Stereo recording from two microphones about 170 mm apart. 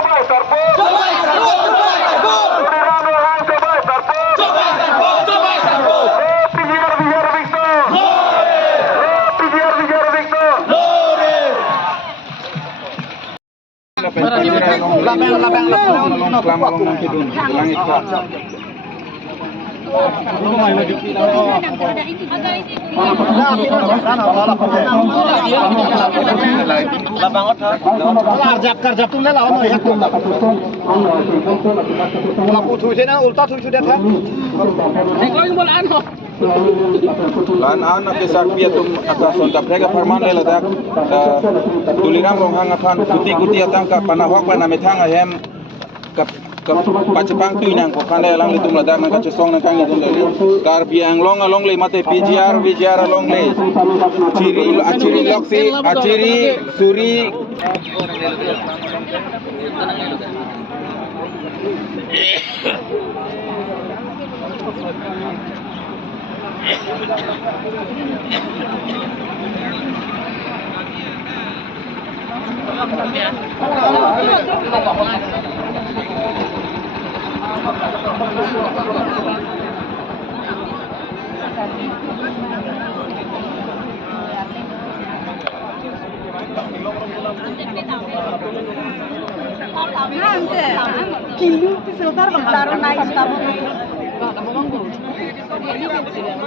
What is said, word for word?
Lan anak besar piatum atas sontak mereka perman leladak tuliram ronghang akan kuti kuti atang ka panahok pa nametang ahem ka ka pacipang tu inang ko kan lelang litum ladak nang ka chesong nang kang litum le kar biang long along le mate P G R P G R along le ciri aciri loksi aciri suri Kilu, sebentar, bentar, naik,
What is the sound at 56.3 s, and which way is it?
Music, 55° left (ahead or behind).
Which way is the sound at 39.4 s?
35° left (ahead or behind).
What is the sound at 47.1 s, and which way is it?
A man's voice, 40° left (ahead or behind).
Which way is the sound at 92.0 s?
55° left (ahead or behind).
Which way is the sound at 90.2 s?
45° left (ahead or behind).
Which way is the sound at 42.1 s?
35° left (ahead or behind).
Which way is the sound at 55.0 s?
55° left (ahead or behind).